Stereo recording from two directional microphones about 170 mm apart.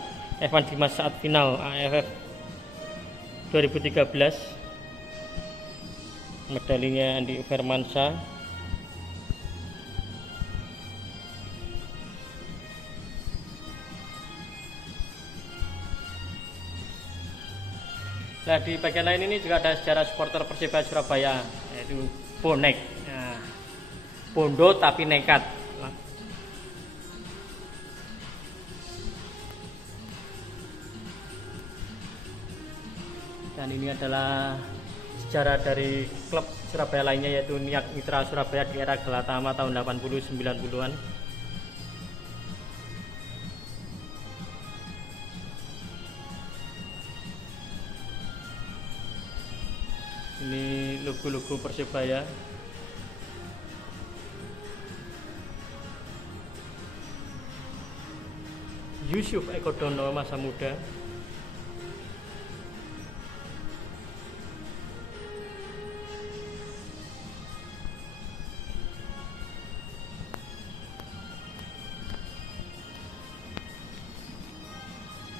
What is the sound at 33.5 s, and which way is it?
A man's voice, 20° right (ahead or behind).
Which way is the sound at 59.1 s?
Centre (ahead or behind).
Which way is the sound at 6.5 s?
5° right (ahead or behind).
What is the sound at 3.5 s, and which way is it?
A man's voice, centre (ahead or behind).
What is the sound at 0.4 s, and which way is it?
A man's voice, 15° right (ahead or behind).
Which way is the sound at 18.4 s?
5° right (ahead or behind).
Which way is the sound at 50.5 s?
Centre (ahead or behind).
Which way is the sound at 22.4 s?
10° right (ahead or behind).